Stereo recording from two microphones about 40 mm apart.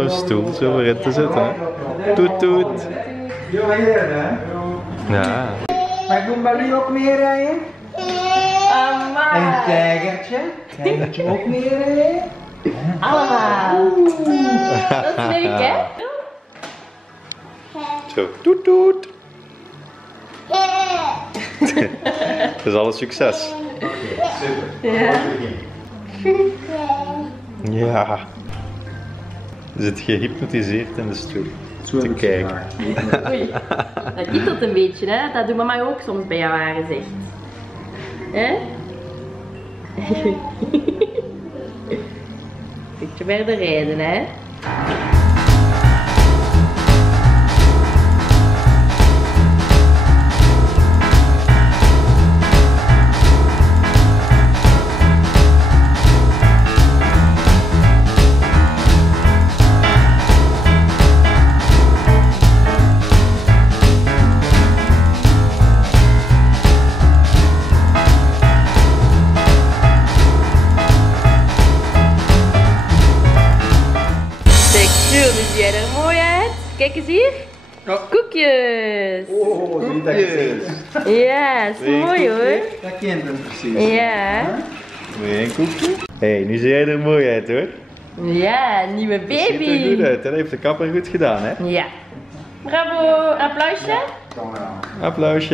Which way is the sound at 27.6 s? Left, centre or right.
Centre.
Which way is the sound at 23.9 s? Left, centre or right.
Centre.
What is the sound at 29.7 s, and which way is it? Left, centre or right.
A man's voice, centre.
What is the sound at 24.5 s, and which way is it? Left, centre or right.
A man's voice, centre.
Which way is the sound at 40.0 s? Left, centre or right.
Right.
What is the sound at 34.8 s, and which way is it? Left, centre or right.
A woman's voice, right.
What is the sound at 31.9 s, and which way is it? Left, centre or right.
Speech, left.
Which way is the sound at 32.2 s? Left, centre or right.
Centre.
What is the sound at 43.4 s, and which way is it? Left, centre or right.
A woman's voice, right.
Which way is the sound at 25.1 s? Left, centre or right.
Centre.